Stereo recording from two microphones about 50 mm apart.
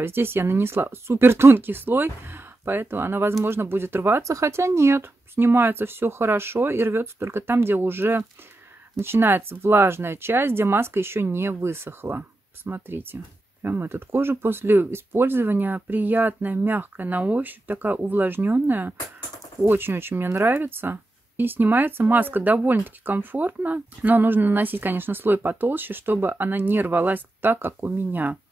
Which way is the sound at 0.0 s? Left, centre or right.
Right.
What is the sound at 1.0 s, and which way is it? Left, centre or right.
Speech, right.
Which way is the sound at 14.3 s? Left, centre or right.
Right.